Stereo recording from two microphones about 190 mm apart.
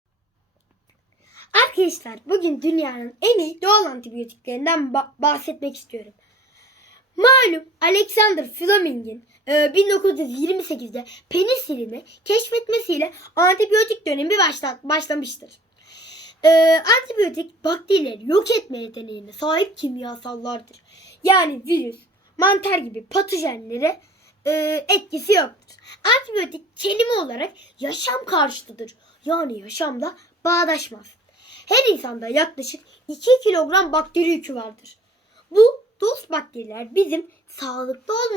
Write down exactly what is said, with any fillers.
Arkadaşlar bugün dünyanın en iyi doğal antibiyotiklerinden bahsetmek istiyorum. Malum Alexander Fleming'in e, bin dokuz yüz yirmi sekizde penisilini keşfetmesiyle antibiyotik dönemi başla, başlamıştır. E, antibiyotik bakterileri yok etme yeteneğine sahip kimyasallardır. Yani virüs, mantar gibi patojenlere e, etkisi yoktur. Antibiyotik kelime olarak yaşam karşıtıdır. Yani yaşamda bağdaşmaz. Her insanda yaklaşık iki kilogram bakteri yükü vardır. Bu dost bakteriler bizim sağlıklı olmamızı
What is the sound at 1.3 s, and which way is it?
A woman's voice, 15° left (ahead or behind).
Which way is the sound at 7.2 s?
20° left (ahead or behind).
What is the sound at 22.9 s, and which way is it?
Speech, 15° left (ahead or behind).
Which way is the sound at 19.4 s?
20° left (ahead or behind).